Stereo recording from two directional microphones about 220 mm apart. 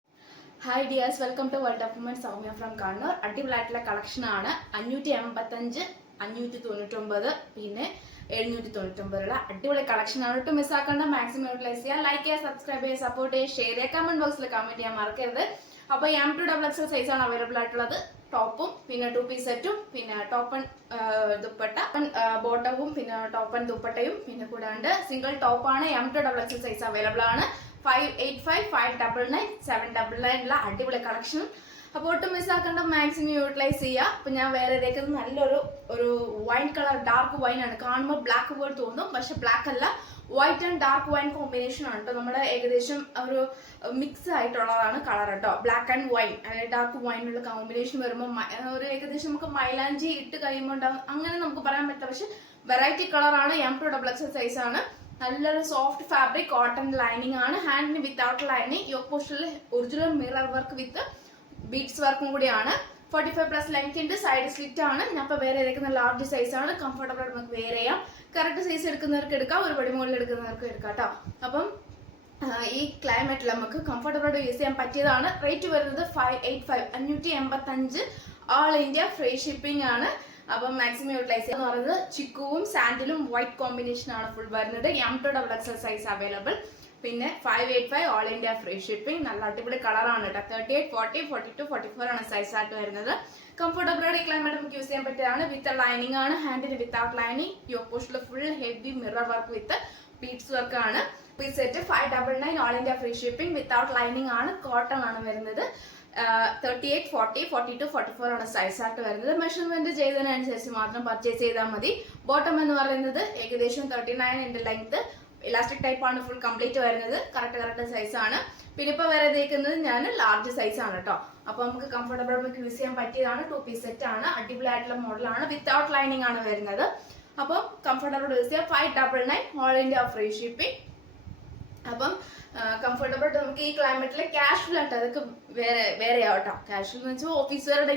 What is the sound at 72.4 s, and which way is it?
A woman's voice, 15° right (ahead or behind).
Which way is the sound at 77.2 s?
15° right (ahead or behind).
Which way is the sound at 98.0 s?
15° right (ahead or behind).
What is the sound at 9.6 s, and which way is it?
A woman's voice, 15° right (ahead or behind).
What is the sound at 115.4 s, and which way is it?
A woman's voice, 15° right (ahead or behind).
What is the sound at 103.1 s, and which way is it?
A woman's voice, 15° right (ahead or behind).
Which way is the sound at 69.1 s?
15° right (ahead or behind).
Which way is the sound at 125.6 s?
15° right (ahead or behind).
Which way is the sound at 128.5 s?
15° right (ahead or behind).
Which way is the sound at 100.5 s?
15° right (ahead or behind).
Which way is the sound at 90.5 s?
15° right (ahead or behind).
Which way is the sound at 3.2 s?
20° right (ahead or behind).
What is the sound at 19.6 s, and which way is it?
A woman's voice, 20° right (ahead or behind).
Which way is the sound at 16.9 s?
20° right (ahead or behind).